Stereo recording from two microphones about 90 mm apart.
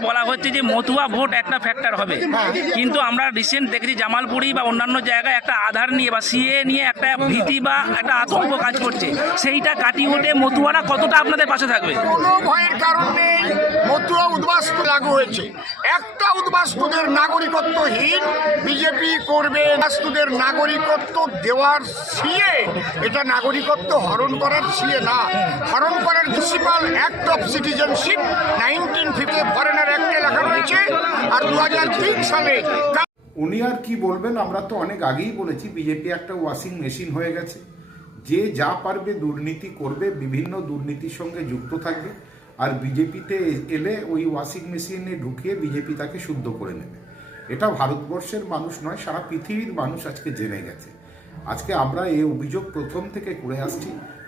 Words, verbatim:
বলা হচ্ছে যে মতুয়া ভোট একটা ফ্যাক্টর হবে, কিন্তু আমরা রিসেন্ট দেখেছি জামালপুরি বা অন্যান্য জায়গায় একটা আধার নিয়ে বা সিএ নিয়ে একটা ভীতি বা একটা আতঙ্ক কাজ করছে, সেইটা কাটিয়ে ওঠে মতুয়ারা কতটা আপনাদের পাশে থাকবে? কোনো ভয়ের কারণে মতুয়া উদ্বাস্তু লাগু হয়েছে। একটা উদ্বাস্তুদের নাগরিকত্বহীন বিজেপি করবে, উদ্বাস্তুদের নাগরিকত্ব দেওয়ার সিএ, এটা নাগরিকত্ব হরণ করার সিএ না, হরণ করার principal act of citizenship nineteen fifty foreigner অ্যাক্টে লেখা রয়েছে। আর দু হাজার তিন সালে উনি আর কি বলবেন, আমরা তো অনেক আগেই বলেছি বিজেপি একটা ওয়াশিং মেশিন হয়ে গেছে, যে যা পারবে দুর্নীতি করবে, বিভিন্ন দুর্নীতির সঙ্গে যুক্ত থাকবে, আর বিজেপিতে এলে ওই ওয়াশিং মেশিনে ঢুকিয়ে বিজেপি তাকে শুদ্ধ করে নেবে। এটা ভারতবর্ষের মানুষ নয়, সারা পৃথিবীর মানুষ আজকে জেনে গেছে। আজকে আমরা এই অভিযোগ প্রথম থেকে করে আসছি।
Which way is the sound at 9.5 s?
35° right (ahead or behind).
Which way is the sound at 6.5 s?
30° right (ahead or behind).